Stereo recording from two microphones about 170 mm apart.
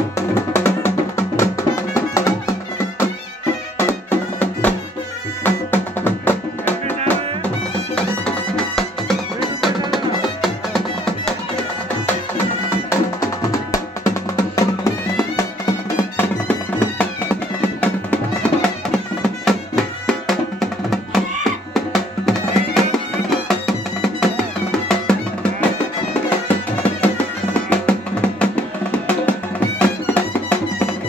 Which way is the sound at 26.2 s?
10° left (ahead or behind).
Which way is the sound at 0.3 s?
15° left (ahead or behind).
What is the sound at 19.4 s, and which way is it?
Music, centre (ahead or behind).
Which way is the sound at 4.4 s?
10° left (ahead or behind).